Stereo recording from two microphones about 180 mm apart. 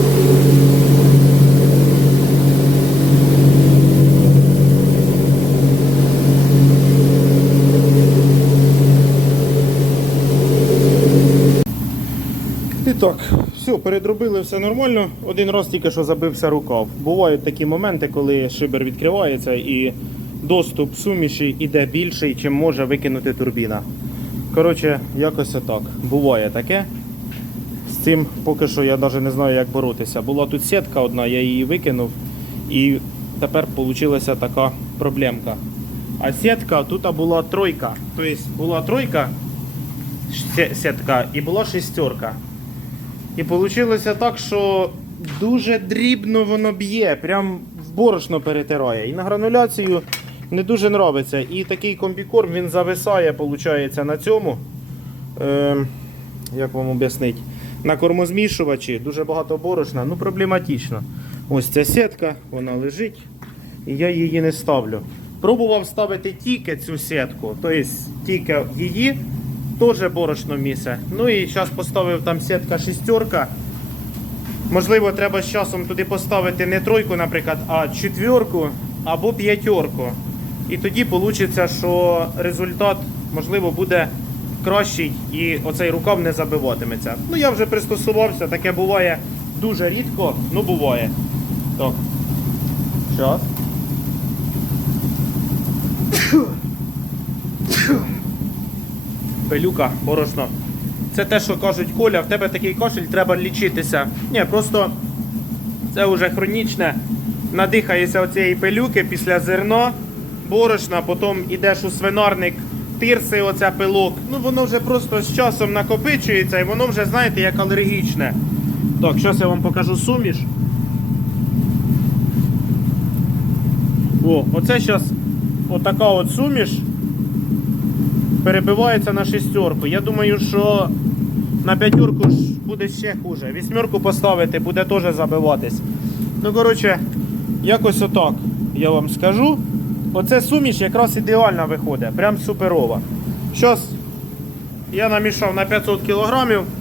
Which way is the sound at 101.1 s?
Centre (ahead or behind).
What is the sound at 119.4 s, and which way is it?
Speech, 15° left (ahead or behind).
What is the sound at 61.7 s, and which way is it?
Speech, 45° right (ahead or behind).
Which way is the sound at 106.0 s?
5° left (ahead or behind).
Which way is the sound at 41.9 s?
20° left (ahead or behind).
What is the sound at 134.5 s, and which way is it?
Speech, 5° left (ahead or behind).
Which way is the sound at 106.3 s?
10° right (ahead or behind).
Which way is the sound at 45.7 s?
70° right (ahead or behind).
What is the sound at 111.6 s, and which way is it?
Speech, 15° right (ahead or behind).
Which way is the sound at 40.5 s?
5° left (ahead or behind).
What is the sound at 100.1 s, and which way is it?
Speech, 10° left (ahead or behind).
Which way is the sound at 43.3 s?
Centre (ahead or behind).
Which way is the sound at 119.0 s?
40° left (ahead or behind).